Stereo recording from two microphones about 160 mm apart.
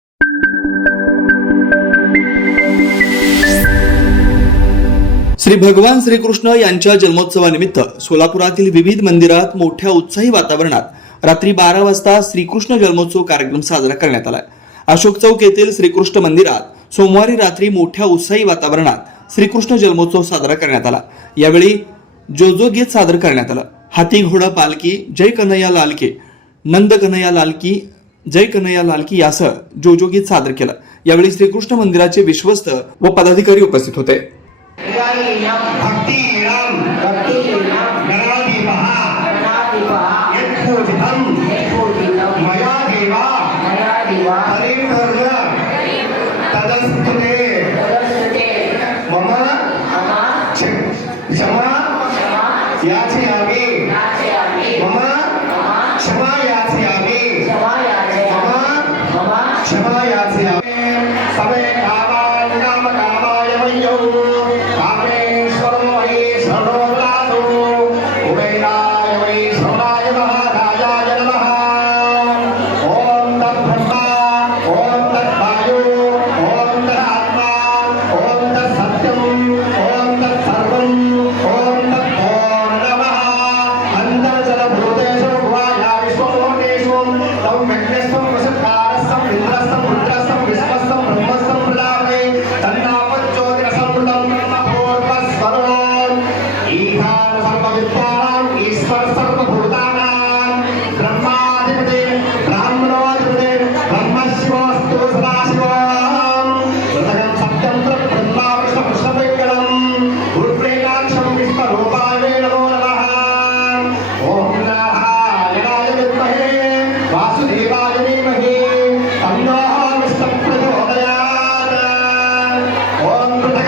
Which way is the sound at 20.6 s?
55° left (ahead or behind).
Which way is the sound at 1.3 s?
Centre (ahead or behind).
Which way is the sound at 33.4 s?
35° left (ahead or behind).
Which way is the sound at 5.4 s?
60° left (ahead or behind).